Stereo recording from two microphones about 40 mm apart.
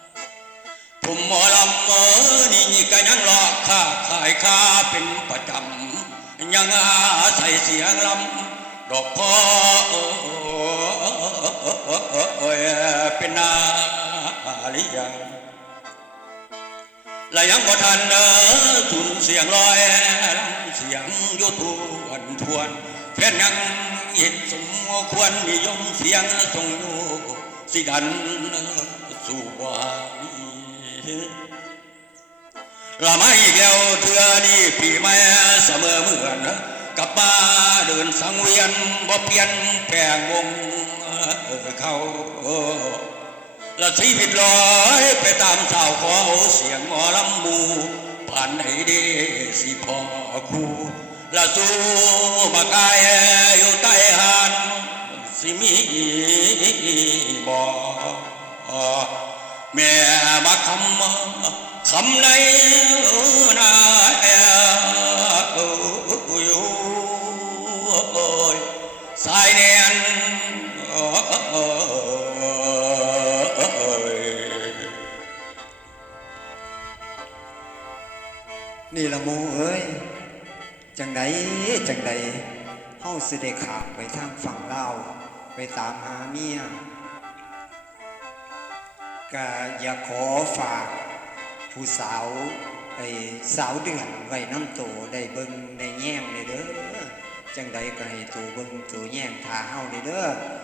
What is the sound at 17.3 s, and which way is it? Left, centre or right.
Music, left.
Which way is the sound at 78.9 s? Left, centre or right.
Left.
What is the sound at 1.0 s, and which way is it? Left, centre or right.
Music, left.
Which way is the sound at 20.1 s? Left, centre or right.
Left.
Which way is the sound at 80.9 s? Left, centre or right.
Left.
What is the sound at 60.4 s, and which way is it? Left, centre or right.
Music, left.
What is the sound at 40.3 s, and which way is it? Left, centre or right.
Music, left.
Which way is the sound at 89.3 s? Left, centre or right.
Left.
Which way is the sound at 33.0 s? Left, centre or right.
Left.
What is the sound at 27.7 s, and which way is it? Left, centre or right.
A man's voice, left.